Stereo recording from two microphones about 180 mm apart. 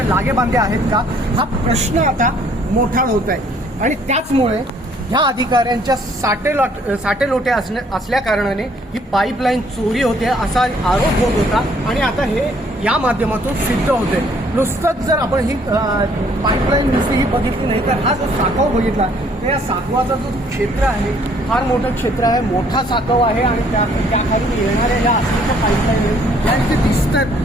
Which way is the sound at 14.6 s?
15° right (ahead or behind).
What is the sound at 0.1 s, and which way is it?
A woman's voice, 15° right (ahead or behind).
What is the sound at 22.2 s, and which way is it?
Speech, 25° left (ahead or behind).